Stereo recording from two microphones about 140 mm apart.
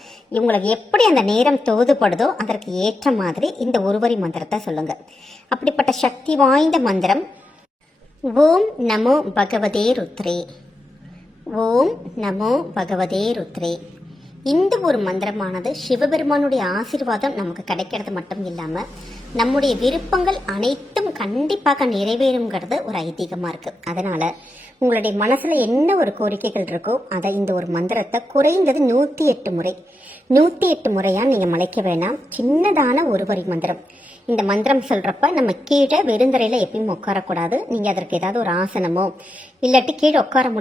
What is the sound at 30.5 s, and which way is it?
A woman's voice, 15° right (ahead or behind).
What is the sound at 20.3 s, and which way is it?
A woman's voice, centre (ahead or behind).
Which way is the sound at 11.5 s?
Centre (ahead or behind).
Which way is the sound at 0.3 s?
10° left (ahead or behind).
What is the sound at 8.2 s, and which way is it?
A woman's voice, centre (ahead or behind).